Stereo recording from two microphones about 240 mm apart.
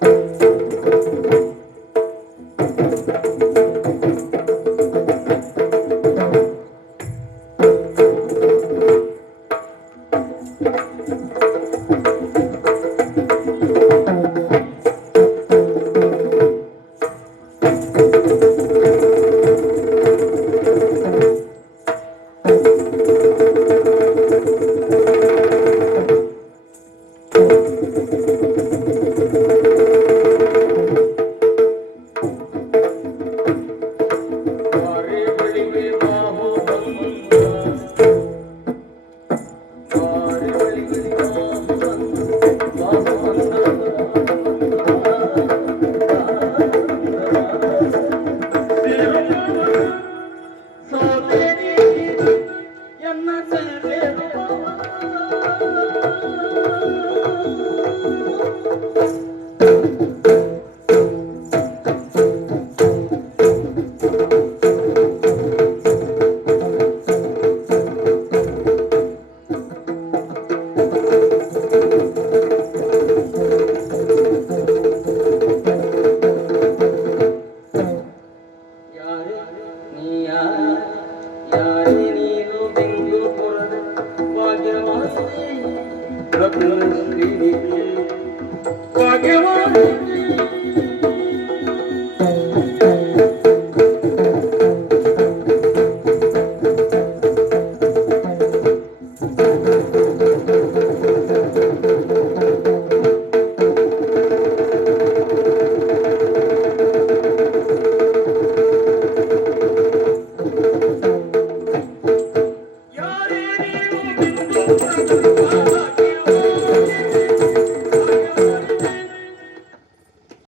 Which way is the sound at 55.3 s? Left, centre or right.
Left.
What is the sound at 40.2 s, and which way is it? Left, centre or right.
Music, left.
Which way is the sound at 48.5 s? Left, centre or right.
Left.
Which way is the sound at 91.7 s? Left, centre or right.
Left.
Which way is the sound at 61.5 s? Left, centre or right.
Left.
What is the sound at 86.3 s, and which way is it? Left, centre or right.
Music, left.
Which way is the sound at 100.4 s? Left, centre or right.
Left.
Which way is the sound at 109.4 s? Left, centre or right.
Left.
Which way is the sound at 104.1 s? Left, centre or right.
Left.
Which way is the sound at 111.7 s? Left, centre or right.
Left.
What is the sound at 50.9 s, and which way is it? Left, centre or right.
Music, left.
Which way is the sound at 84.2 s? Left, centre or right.
Left.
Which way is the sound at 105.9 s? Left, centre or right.
Left.